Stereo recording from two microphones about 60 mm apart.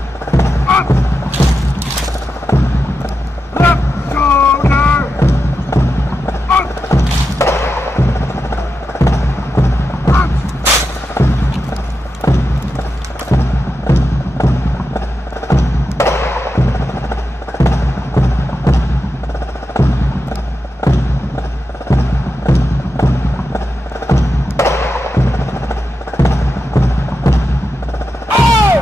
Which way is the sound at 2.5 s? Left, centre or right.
Left.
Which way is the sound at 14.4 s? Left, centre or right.
Left.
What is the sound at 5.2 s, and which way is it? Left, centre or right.
Music, left.